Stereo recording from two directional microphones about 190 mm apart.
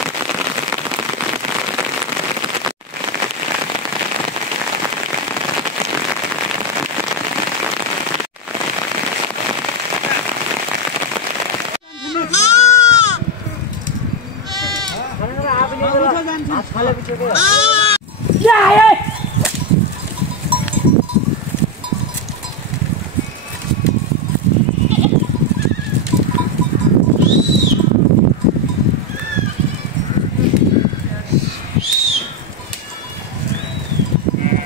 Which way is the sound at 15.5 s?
40° left (ahead or behind).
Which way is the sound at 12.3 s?
35° left (ahead or behind).